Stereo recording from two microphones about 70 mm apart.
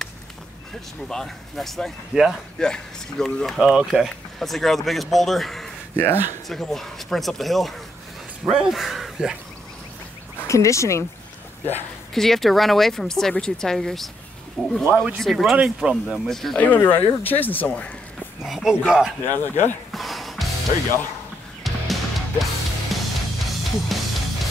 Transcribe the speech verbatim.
Let's just move on. Next thing. Yeah? Yeah, let's go to the Oh, okay. Let's say grab the biggest boulder. Yeah? Take a couple sprints up the hill. Sprints? Yeah. Conditioning. Yeah. Because you have to run away from saber-toothed tigers. Well, why would you be running from them if you're? Oh, you want to be running? You're chasing someone. Oh God! Yeah, is that good? There you go. Yeah.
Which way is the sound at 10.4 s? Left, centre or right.
Left.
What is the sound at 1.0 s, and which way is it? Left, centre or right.
A man's voice, centre.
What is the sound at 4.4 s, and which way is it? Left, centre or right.
A man's voice, centre.